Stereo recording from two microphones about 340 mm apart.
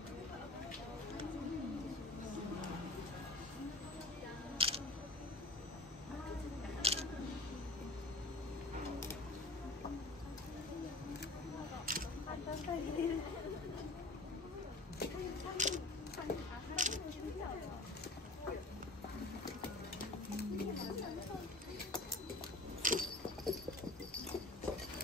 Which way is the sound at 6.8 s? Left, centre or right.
Centre.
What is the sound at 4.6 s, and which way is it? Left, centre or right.
Single-lens reflex camera, centre.